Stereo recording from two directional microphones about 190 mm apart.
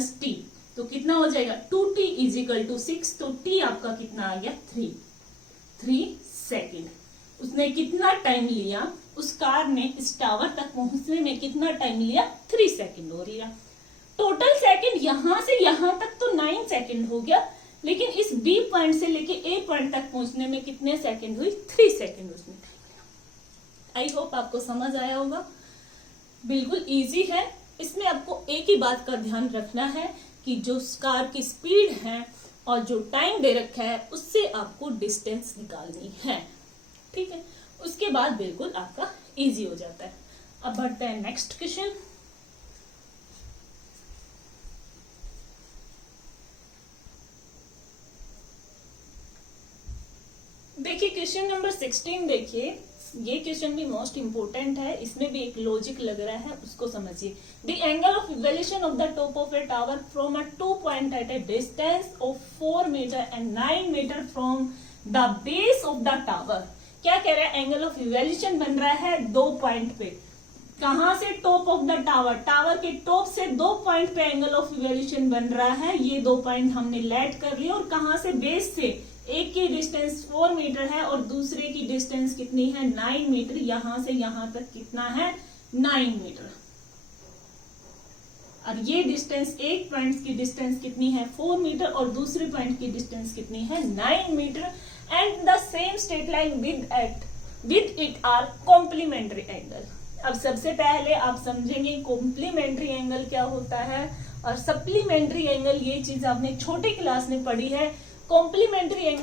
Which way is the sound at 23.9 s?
25° right (ahead or behind).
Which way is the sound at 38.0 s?
30° right (ahead or behind).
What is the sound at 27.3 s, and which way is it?
A woman's voice, 30° right (ahead or behind).